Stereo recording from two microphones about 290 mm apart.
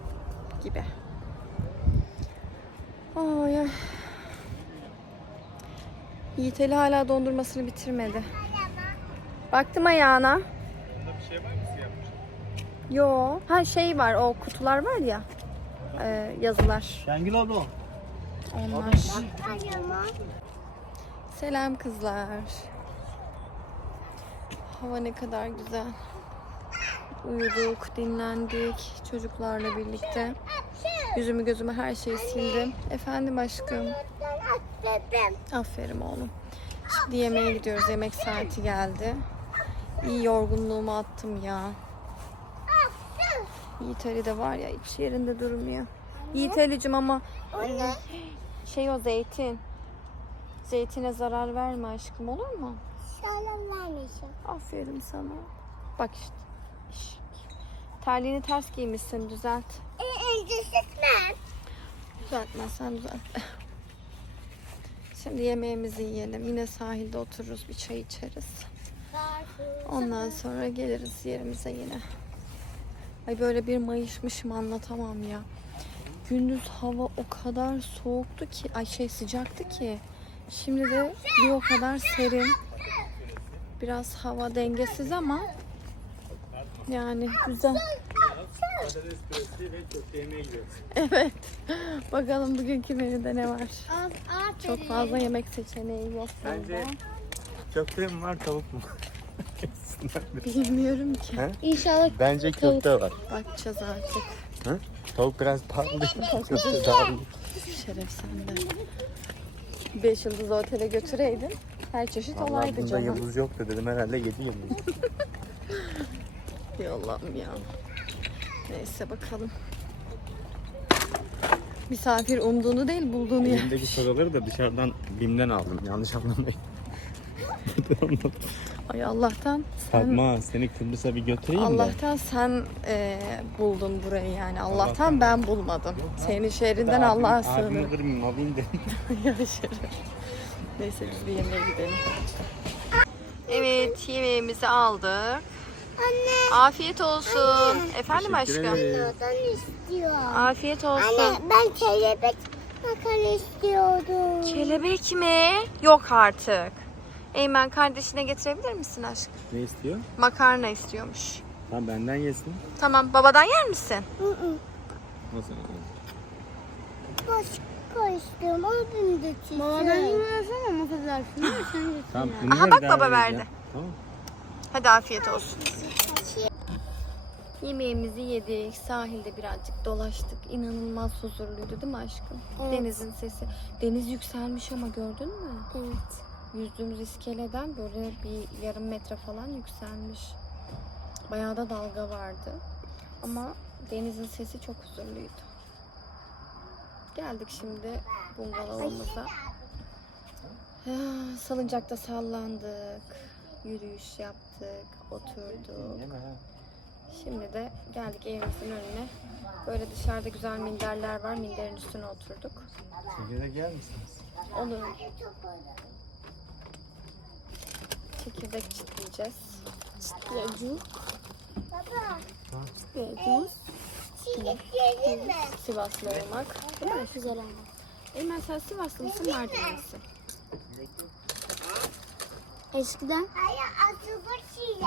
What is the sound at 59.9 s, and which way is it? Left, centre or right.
Speech, centre.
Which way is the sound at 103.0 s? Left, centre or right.
Centre.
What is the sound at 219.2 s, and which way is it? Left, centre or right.
Speech, centre.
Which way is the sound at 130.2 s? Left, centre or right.
Left.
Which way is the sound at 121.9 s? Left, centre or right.
Centre.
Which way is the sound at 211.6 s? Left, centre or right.
Centre.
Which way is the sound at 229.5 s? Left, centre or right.
Right.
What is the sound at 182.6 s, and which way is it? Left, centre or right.
A woman's voice, centre.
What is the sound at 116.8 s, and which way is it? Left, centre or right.
Speech, centre.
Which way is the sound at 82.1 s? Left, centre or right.
Right.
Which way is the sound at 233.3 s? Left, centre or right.
Right.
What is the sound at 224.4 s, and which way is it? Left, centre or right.
A child's voice, right.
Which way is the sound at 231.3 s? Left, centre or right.
Right.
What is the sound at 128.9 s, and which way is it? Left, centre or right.
Speech, centre.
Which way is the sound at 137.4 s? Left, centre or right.
Right.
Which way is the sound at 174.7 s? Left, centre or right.
Centre.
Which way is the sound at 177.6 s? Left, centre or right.
Centre.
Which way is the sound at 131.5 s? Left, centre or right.
Centre.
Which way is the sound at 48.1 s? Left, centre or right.
Centre.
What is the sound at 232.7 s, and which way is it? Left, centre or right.
Speech, centre.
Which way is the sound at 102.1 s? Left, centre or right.
Centre.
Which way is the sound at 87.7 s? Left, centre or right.
Centre.